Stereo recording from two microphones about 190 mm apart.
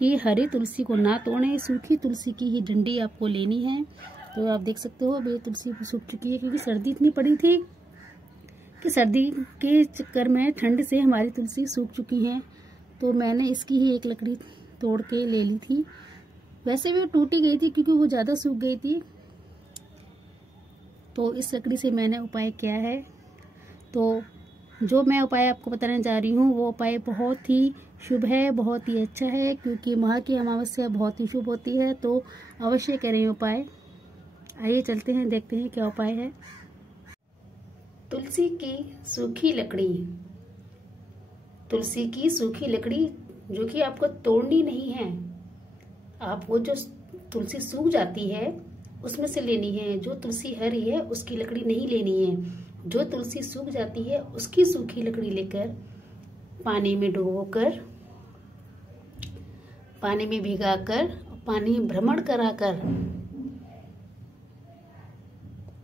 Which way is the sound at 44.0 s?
10° right (ahead or behind).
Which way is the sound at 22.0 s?
20° right (ahead or behind).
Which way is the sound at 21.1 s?
25° right (ahead or behind).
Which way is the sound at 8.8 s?
10° right (ahead or behind).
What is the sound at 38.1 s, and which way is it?
A woman's voice, 5° right (ahead or behind).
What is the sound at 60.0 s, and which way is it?
A woman's voice, 5° right (ahead or behind).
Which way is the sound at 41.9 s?
5° right (ahead or behind).